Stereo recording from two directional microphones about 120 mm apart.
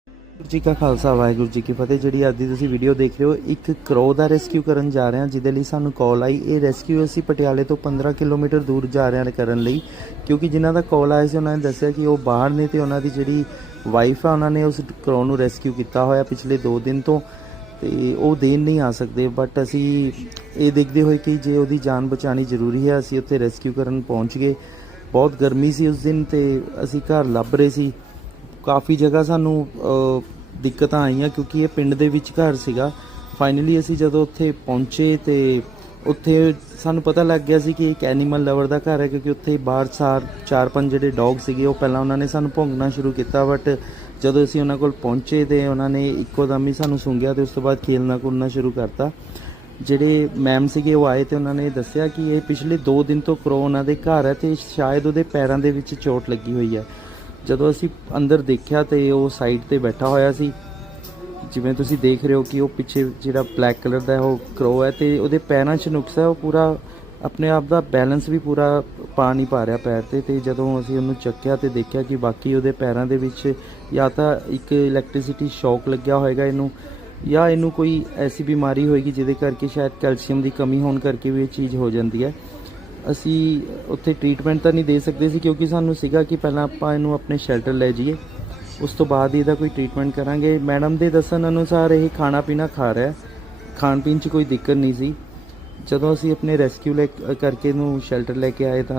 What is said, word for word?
ਵਾਹਿਗੁਰੂ ਜੀ ਕਾ ਖਾਲਸਾ ਵਾਹਿਗੁਰੂ ਜੀ ਕੀ ਫਤਿਹ। ਜਿਹੜੀ ਅੱਜ ਦੀ ਤੁਸੀਂ ਵੀਡੀਓ ਦੇਖ ਰਹੇ ਹੋ, ਇੱਕ ਕਰੋ ਦਾ ਰੈਸਕਿਊ ਕਰਨ ਜਾ ਰਹੇ ਹਾਂ, ਜਿਹਦੇ ਲਈ ਸਾਨੂੰ ਕਾਲ ਆਈ। ਇਹ ਰੈਸਕਿਊ ਅਸੀਂ ਪਟਿਆਲੇ ਤੋਂ ਪੰਦਰਾਂ ਕਿਲੋਮੀਟਰ ਦੂਰ ਜਾ ਰਹੇ ਹਾਂ ਕਰਨ ਲਈ, ਕਿਉਂਕਿ ਜਿਨ੍ਹਾਂ ਦਾ ਕਾਲ ਆਇਆ ਸੀ ਉਹਨਾਂ ਨੇ ਦੱਸਿਆ ਕਿ ਉਹ ਬਾਹਰ ਨੇ ਤੇ ਉਹਨਾਂ ਦੀ ਜਿਹੜੀ ਵਾਈਫ ਆ ਉਹਨਾਂ ਨੇ ਉਸ ਕਰੋ ਨੂੰ ਰੈਸਕਿਊ ਕੀਤਾ ਹੋਇਆ ਪਿਛਲੇ ਦੋ ਦਿਨ ਤੋਂ, ਤੇ ਉਹ ਦੇਣ ਨਹੀਂ ਆ ਸਕਦੇ। ਬਟ ਅਸੀਂ ਇਹ ਦੇਖਦੇ ਹੋਏ ਕਿ ਜੇ ਉਹਦੀ ਜਾਨ ਬਚਾਉਣੀ ਜ਼ਰੂਰੀ ਹੈ, ਅਸੀਂ ਉੱਥੇ ਰੈਸਕਿਊ ਕਰਨ ਪਹੁੰਚ ਗਏ। ਬਹੁਤ ਗਰਮੀ ਸੀ ਉਸ ਦਿਨ ਤੇ ਅਸੀਂ ਘਰ ਲੱਭ ਰਹੇ ਸੀ। ਕਾफ़ी जगह सानू दिक्कत आईयां क्योंकि ये पिंड दे विच घर सीगा। फाइनली असी जदों उत्थे पहुंचे तो उत्थे सानू पता लग गया सी कि एक एनीमल लवर का घर है, क्योंकि उत्थे बाहर चार चार पांच जिहड़े डॉग सीगे वो पहलां उन्होंने सानू भौंकना शुरू किया। बट जदों असी उन्हां कोल पहुंचे तो उन्होंने इक्को दम ही सानू सूंघिया तो उस तो बाद खेलना कूदना शुरू करता। जिहड़े मैम सीगे वो आए तो उन्होंने दस्सिया कि ये पिछले दो दिन तो करो उन्हां दे घर है तो शायद उहदे पैरां दे विच चोट लगी हुई है। ਜਦੋਂ ਅਸੀਂ ਅੰਦਰ ਦੇਖਿਆ ਤੇ ਉਹ ਸਾਈਡ ਤੇ ਬੈਠਾ ਹੋਇਆ ਸੀ, ਜਿਵੇਂ ਤੁਸੀਂ ਦੇਖ ਰਹੇ ਹੋ ਕਿ ਉਹ ਪਿੱਛੇ ਜਿਹੜਾ ਬਲੈਕ ਕਲਰ ਦਾ ਉਹ ਕਰੋ ਹੈ ਤੇ ਉਹਦੇ ਪੈਰਾਂ 'ਚ ਨੁਕਸ ਹੈ। ਉਹ ਪੂਰਾ ਆਪਣੇ ਆਪ ਦਾ ਬੈਲੈਂਸ ਵੀ ਪੂਰਾ ਪਾ ਨਹੀਂ ਪਾ ਰਿਹਾ ਪੈਰ ਤੇ ਤੇ ਜਦੋਂ ਅਸੀਂ ਉਹਨੂੰ ਚੱਕਿਆ ਤੇ ਦੇਖਿਆ ਕਿ ਬਾਕੀ ਉਹਦੇ ਪੈਰਾਂ ਦੇ ਵਿੱਚ ਜਾਂ ਤਾਂ ਇੱਕ ਇਲੈਕਟ੍ਰਿਸਿਟੀ ਸ਼ੌਕ ਲੱਗਿਆ ਹੋਏਗਾ ਇਹਨੂੰ, ਜਾਂ ਇਹਨੂੰ ਕੋਈ ਐਸੀ ਬਿਮਾਰੀ ਹੋਏਗੀ ਜਿਹਦੇ ਕਰਕੇ ਸ਼ਾਇਦ ਕੈਲਸ਼ੀਅਮ ਦੀ ਕਮੀ ਹੋਣ ਕਰਕੇ ਵੀ ਇਹ ਚੀਜ਼ ਹੋ ਜਾਂਦੀ ਹੈ। ਅਸੀਂ ਉੱਥੇ ਟ੍ਰੀਟਮੈਂਟ ਤਾਂ ਨਹੀਂ ਦੇ ਸਕਦੇ ਸੀ, ਕਿਉਂਕਿ ਸਾਨੂੰ ਸੀਗਾ ਕਿ ਪਹਿਲਾਂ ਆਪਾਂ ਇਹਨੂੰ ਆਪਣੇ ਸ਼ੈਲਟਰ ਲੈ ਜਾਈਏ, ਉਸ ਤੋਂ ਬਾਅਦ ਇਹਦਾ ਕੋਈ ਟ੍ਰੀਟਮੈਂਟ ਕਰਾਂਗੇ। ਮੈਡਮ ਦੇ ਦੱਸਣ ਅਨੁਸਾਰ ਇਹ ਖਾਣਾ ਪੀਣਾ ਖਾ ਰਿਹਾ, ਖਾਣ ਪੀਣ 'ਚ ਕੋਈ ਦਿੱਕਤ ਨਹੀਂ ਸੀ। ਜਦੋਂ ਅਸੀਂ ਆਪਣੇ ਰੈਸਕਿਊ ਲੈ ਕਰਕੇ ਇਹਨੂੰ ਸ਼ੈਲਟਰ ਲੈ ਕੇ ਆਏ ਤਾਂ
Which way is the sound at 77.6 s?
Centre (ahead or behind).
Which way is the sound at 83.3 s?
30° left (ahead or behind).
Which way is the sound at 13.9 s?
25° right (ahead or behind).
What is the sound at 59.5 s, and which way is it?
Speech, 35° left (ahead or behind).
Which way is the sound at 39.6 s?
20° right (ahead or behind).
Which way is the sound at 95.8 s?
10° right (ahead or behind).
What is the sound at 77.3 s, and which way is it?
Speech, 10° right (ahead or behind).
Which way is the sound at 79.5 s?
10° right (ahead or behind).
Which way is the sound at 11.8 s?
25° right (ahead or behind).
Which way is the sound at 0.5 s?
45° right (ahead or behind).